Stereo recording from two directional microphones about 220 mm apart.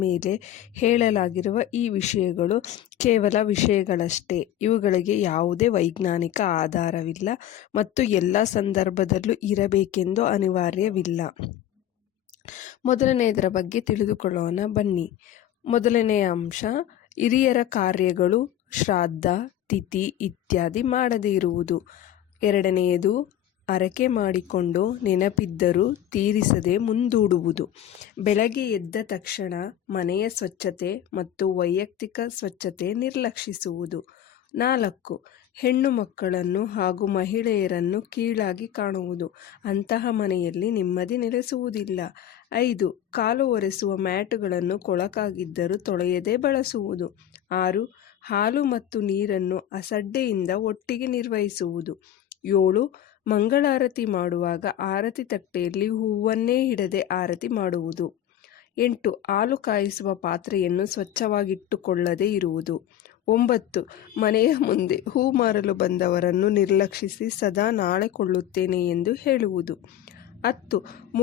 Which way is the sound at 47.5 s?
45° left (ahead or behind).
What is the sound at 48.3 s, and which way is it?
A woman's voice, 45° left (ahead or behind).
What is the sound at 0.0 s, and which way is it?
Speech, 35° left (ahead or behind).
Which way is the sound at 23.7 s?
35° left (ahead or behind).